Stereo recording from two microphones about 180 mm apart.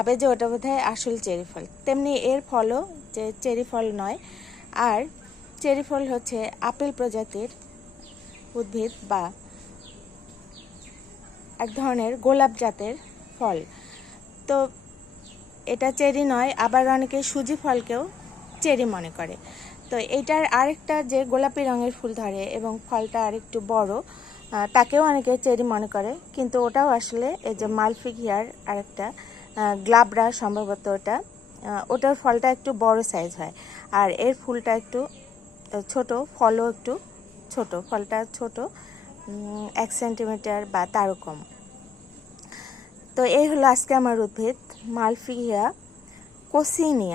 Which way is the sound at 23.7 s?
5° right (ahead or behind).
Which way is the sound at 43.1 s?
20° right (ahead or behind).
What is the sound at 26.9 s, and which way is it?
A woman's voice, 25° right (ahead or behind).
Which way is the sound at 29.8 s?
20° right (ahead or behind).